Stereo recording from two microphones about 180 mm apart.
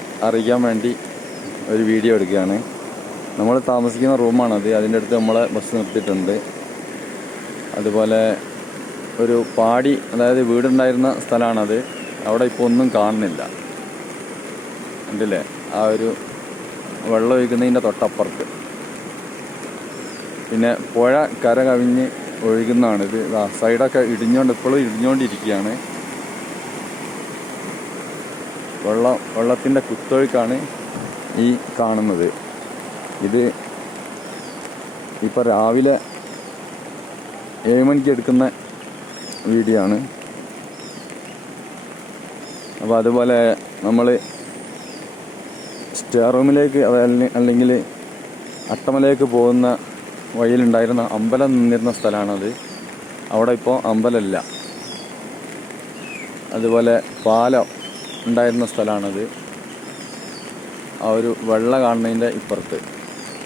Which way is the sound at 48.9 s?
15° left (ahead or behind).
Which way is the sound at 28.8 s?
Centre (ahead or behind).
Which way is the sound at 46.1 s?
20° left (ahead or behind).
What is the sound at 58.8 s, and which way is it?
Speech, centre (ahead or behind).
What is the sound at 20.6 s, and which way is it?
Speech, 5° left (ahead or behind).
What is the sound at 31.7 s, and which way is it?
Speech, 30° left (ahead or behind).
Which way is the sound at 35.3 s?
30° left (ahead or behind).